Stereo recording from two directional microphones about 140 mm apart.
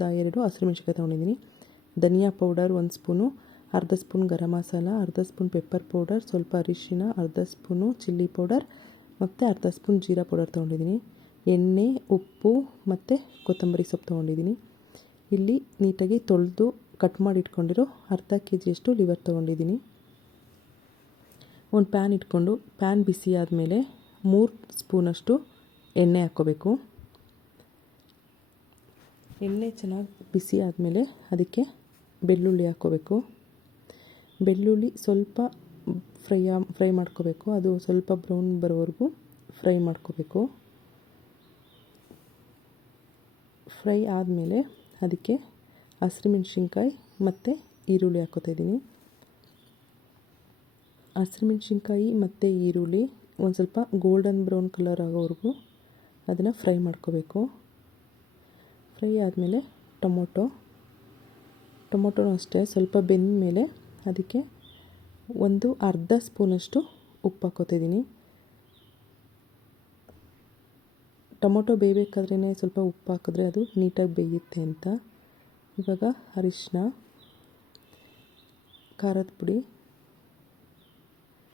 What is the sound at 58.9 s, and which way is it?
Speech, 35° left (ahead or behind).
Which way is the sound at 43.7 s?
35° left (ahead or behind).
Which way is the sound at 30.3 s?
30° left (ahead or behind).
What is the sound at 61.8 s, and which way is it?
Speech, 30° left (ahead or behind).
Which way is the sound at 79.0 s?
35° left (ahead or behind).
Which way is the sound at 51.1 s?
35° left (ahead or behind).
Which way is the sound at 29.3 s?
45° left (ahead or behind).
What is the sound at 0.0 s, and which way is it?
Speech, 35° left (ahead or behind).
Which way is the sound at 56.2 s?
35° left (ahead or behind).